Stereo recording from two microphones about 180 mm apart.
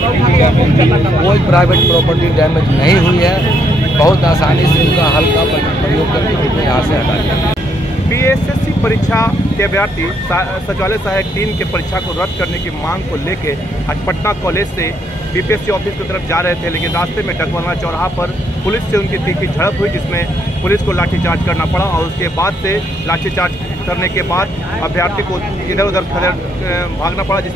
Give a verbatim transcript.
कोई private property damage नहीं हुई है। बहुत आसानी से उनका हल्का प्रयोग करके उनको यहाँ से हटा दिया। बीएसएससी परीक्षा के अभ्यर्थी सचिवालय सहायक तीन के परीक्षा को रद्द करने की मांग को लेके आज पटना कॉलेज से बीपीएससी ऑफिस की तरफ जा रहे थे, लेकिन रास्ते में डकवर्मा चौराहा पर पुलिस से उनकी तीखी झड़प हुई, जिसमें पुलिस को लाठीचार्ज करना पड़ा और उसके बाद से लाठीचार्ज करने के बाद अभ्यर्थी को इधर उधर भागना पड़ा।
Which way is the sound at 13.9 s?
15° left (ahead or behind).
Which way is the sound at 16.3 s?
15° left (ahead or behind).